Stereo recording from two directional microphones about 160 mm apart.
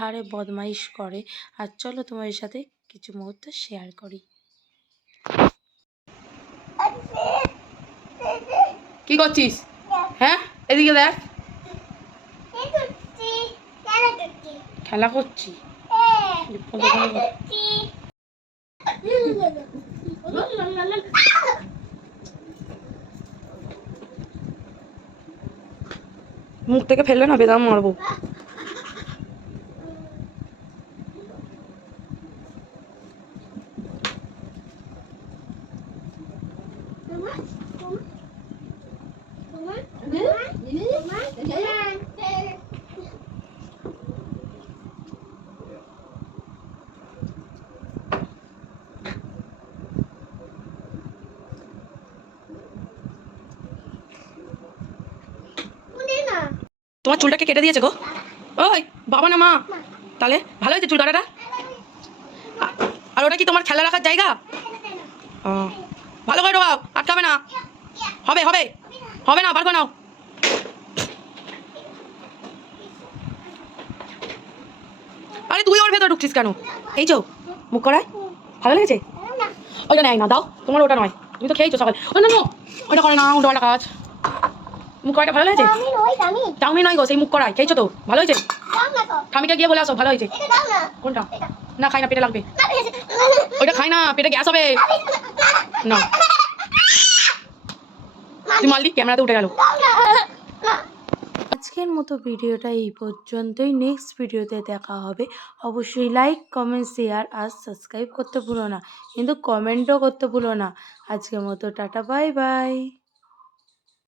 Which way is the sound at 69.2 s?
Centre (ahead or behind).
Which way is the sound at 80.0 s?
10° left (ahead or behind).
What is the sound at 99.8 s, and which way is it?
Dog, 40° left (ahead or behind).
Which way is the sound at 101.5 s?
20° right (ahead or behind).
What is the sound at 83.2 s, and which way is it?
A man's voice, 20° left (ahead or behind).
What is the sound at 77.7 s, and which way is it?
Speech, 15° left (ahead or behind).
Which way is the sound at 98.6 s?
15° left (ahead or behind).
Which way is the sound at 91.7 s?
5° right (ahead or behind).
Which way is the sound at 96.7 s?
55° left (ahead or behind).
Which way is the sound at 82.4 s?
35° left (ahead or behind).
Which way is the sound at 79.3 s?
30° left (ahead or behind).